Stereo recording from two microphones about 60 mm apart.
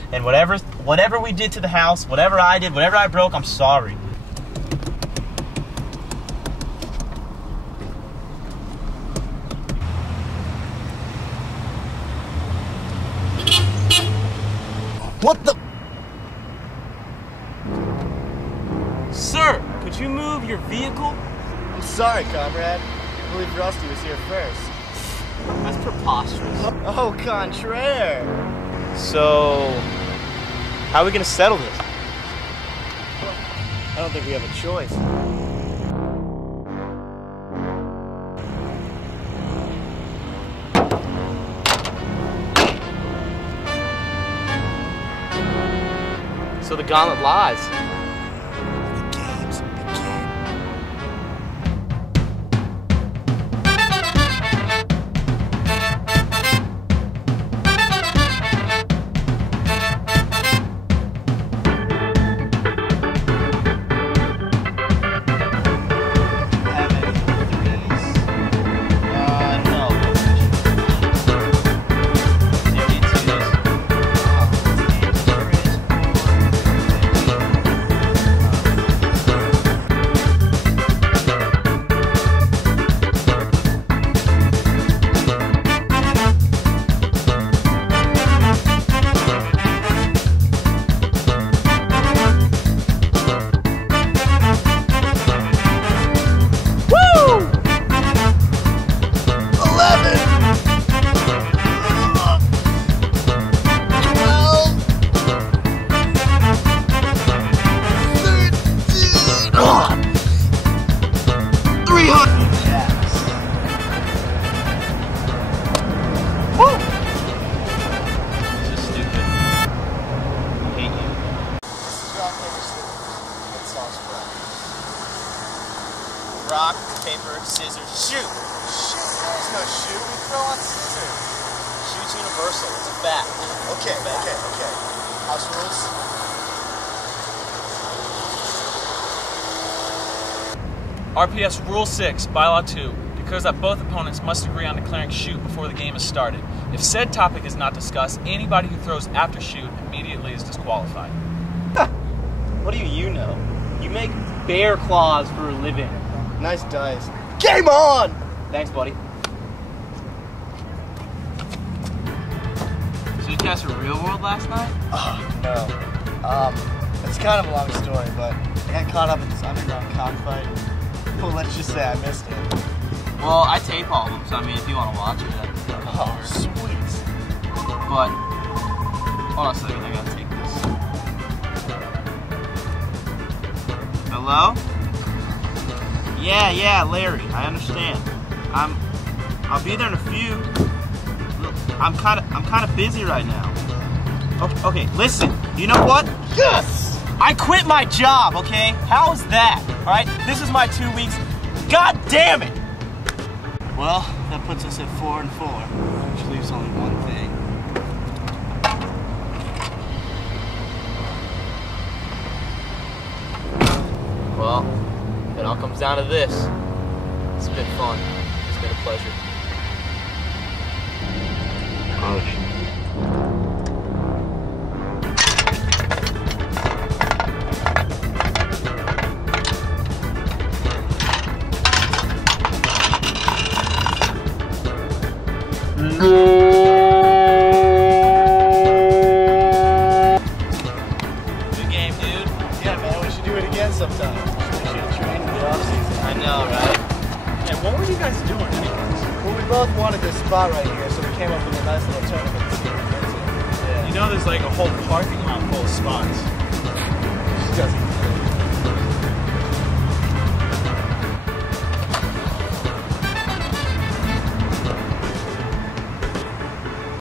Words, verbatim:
And whatever, whatever we did to the house, whatever I did, whatever I broke, I'm sorry. What the? Sir, could you move your vehicle? I'm sorry, comrade. I believe Rusty was here first. That's preposterous. Oh, contraire. So, how are we gonna settle this? I don't think we have a choice. So the gauntlet lies. The games begin. Rock, paper, scissors, shoot! Shoot? There's no shoot. We throw on scissors. Shoot's universal. It's a fact. Okay, a fact. okay, okay. House rules. R P S Rule six, Bylaw two. Declares that both opponents must agree on declaring shoot before the game is started. If said topic is not discussed, anybody who throws after shoot immediately is disqualified. What do you know? You make bear claws for a living. Nice dice. Game on! Thanks, buddy. So you cast for Real World last night? Oh, no. Um, it's kind of a long story, but I got caught up in this underground cockfight. Well, let's just say I missed it. Well, I tape all of them, so I mean, if you want to watch it, that's oh, sweet. But, hold on a second, I gotta take this. Hello? Yeah, yeah, Larry, I understand. I'm, I'll be there in a few. I'm kind of, I'm kind of busy right now. Okay, okay, listen, you know what? Yes! I quit my job, okay? How's that? All right, this is my two weeks. God damn it! Well, that puts us at four and four, which leaves only one thing. Well, it all comes down to this. It's been fun. It's been a pleasure. Ouch. No. Good game, dude. Yeah, man, we should do it again sometime. We should have trained in the off-season. I know, right? Yeah, what were you guys doing anyways? Well, we both wanted this spot right here, so we came up with a nice little tournament to see what we get to. Yeah. You know there's like a whole parking lot full of spots. It doesn't matter.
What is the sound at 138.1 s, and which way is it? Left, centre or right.
Vehicle, left.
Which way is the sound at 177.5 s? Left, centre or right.
Centre.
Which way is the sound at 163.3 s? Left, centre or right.
Centre.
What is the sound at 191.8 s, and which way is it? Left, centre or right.
Speech, centre.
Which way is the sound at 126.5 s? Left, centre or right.
Centre.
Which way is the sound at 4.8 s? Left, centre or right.
Right.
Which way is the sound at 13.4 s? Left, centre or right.
Centre.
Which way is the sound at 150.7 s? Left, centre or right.
Centre.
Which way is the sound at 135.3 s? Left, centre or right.
Left.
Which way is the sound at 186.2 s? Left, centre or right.
Centre.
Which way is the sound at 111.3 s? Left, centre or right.
Centre.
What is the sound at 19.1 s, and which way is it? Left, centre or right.
Vehicle, centre.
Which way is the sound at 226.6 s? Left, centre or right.
Centre.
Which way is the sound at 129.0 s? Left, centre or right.
Left.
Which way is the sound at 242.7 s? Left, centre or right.
Centre.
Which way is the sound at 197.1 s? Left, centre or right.
Centre.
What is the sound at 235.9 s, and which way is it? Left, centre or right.
Music, centre.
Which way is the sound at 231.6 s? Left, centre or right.
Centre.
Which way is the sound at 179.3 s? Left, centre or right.
Centre.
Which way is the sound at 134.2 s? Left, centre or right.
Left.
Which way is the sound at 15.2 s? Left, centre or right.
Centre.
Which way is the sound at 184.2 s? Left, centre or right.
Centre.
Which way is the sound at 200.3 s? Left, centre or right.
Centre.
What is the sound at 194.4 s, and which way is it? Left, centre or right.
Speech, centre.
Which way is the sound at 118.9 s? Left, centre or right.
Centre.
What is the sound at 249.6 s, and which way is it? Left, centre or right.
Speech, right.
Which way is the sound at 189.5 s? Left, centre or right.
Centre.